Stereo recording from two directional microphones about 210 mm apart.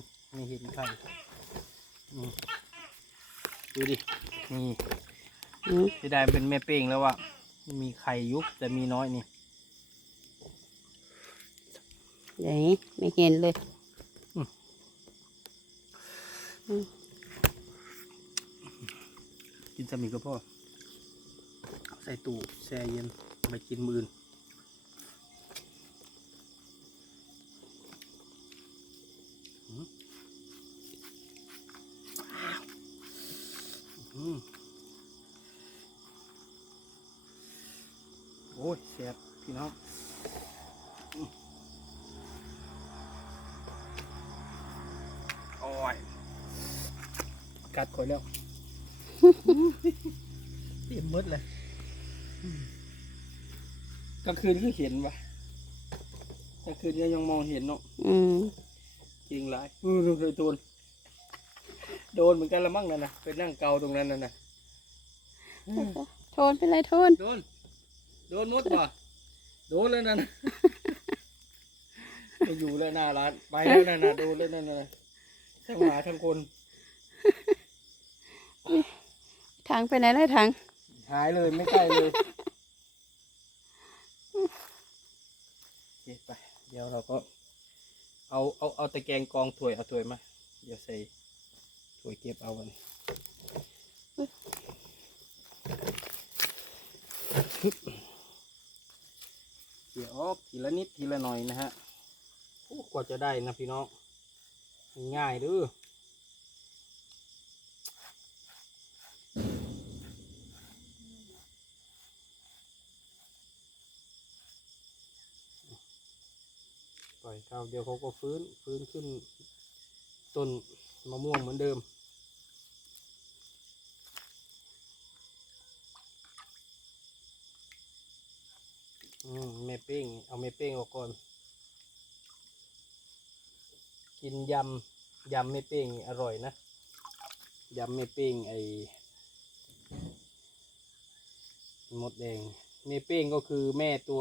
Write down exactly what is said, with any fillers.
นี่เห็นไข่นี่ดูดินี่จะได้เป็นแม่เป้งแล้วว่ะมีไข่ยุบแต่มีน้อยนี่ไหนไม่เห็นเลยกินสามีก็พอใส่ตู้แช่เย็นไปกินมื้ออื่นโอ้ยแซ่บพี่น้องโอ้ยกัดข่อยแล้วเต็มมืดเลยกลางคืนคือเห็นปะกลางคืนยังมองเห็นเนาะอืมจริงหลายอือเคยโดนโดนเหมือนกันละมั่งนั่นนะเป็นนั่งเกาตรงนั้นนั่นนะโทนเป็นไรโทนโดนโดนมดป่ะโดนเลยนั่นไปอยู่เลยหน้าร้านไปแล้วนั่นนะโดนเลยนั่นนะทั้งหมาทั้งคนถังไปไหนได้ถังหายเลยไม่ใกล้เลยเก็บไปเดี๋ยวเราก็เอาเอาเอาตะแกรงกองถ้วยเอาถ้วยมาเดี๋ยวใส่ถ้วยเก็บเอาวันนี้เกี่ยวออกทีละนิดทีละหน่อยนะฮะกว่าจะได้นะพี่น้องง่ายดื้อปล่อยเขาเดี๋ยวเขาก็ฟื้นฟื้นขึ้นต้นมะม่วงเหมือนเดิมอืมแม่เป้งเอาแม่เป้งออกก่อนกินยำยำแม่เป้งอร่อยนะยำแม่เป้งไอ้มดแดงแม่เป้งก็คือแม่ตัว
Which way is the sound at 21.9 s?
10° left (ahead or behind).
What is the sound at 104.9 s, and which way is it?
Speech, 10° left (ahead or behind).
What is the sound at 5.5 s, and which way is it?
Speech, 10° right (ahead or behind).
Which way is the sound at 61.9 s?
35° left (ahead or behind).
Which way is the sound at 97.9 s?
25° left (ahead or behind).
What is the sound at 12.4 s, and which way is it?
Speech, 10° right (ahead or behind).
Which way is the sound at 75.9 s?
40° right (ahead or behind).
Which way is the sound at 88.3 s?
35° left (ahead or behind).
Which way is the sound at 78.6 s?
15° right (ahead or behind).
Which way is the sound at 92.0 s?
40° left (ahead or behind).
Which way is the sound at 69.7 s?
50° right (ahead or behind).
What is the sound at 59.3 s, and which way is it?
Speech, 40° left (ahead or behind).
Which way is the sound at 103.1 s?
10° left (ahead or behind).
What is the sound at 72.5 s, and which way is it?
Speech, 35° right (ahead or behind).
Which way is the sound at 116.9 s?
10° left (ahead or behind).